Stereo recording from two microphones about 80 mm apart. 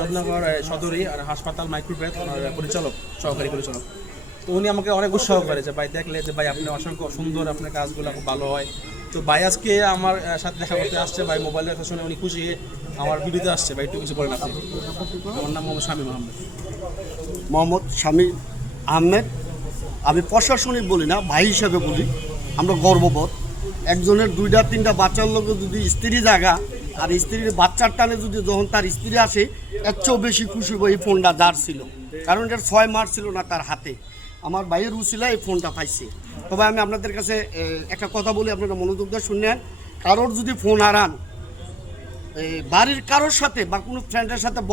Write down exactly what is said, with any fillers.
সদরী আর হাসপাতাল মাইক্রোপ্যাথ পরিচালক সহকারী পরিচালক। তো উনি আমাকে অনেক উৎসাহ করে যে ভাই দেখলে যে ভাই আপনি অসংখ্য সুন্দর, আপনার কাজগুলো খুব ভালো হয়। তো ভাই আজকে আমার সাথে দেখা করতে আসছে, ভাই মোবাইলের কথা শুনে উনি খুশি আমার ভিডিওতে আসছে। ভাই একটু কিছু বলেন আপনি। আমার নাম মোহাম্মদ শামীম আহমেদ। মোহাম্মদ শামীম আহমেদ। আমি প্রশাসনিক বলি না, ভাই হিসাবে বলি। আমরা গর্ববোধ, একজনের দুইটা তিনটা বাচ্চার লোকের যদি স্ত্রী জায়গা আর স্ত্রীর বাচ্চার টানে যদি যখন তার স্ত্রী আসে এর চেয়েও বেশি খুশি হবো এই ফোনটা যার ছিল, কারণ এটার ছয় মাস ছিল না তার হাতে। আমার ভাইয়ের উছিলা এই ফোনটা পাইছে। তবে আমি আপনাদের কাছে একটা কথা বলি, আপনারা মনোযোগ দিয়ে শুনেন। কারোর যদি ফোন হারান, বাড়ির কারোর সাথে বা কোনো ফ্রেন্ডের সাথে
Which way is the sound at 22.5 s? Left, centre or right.
Left.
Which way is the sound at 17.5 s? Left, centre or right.
Left.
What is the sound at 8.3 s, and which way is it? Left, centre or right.
A man's voice, left.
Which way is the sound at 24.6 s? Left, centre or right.
Left.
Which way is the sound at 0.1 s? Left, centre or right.
Left.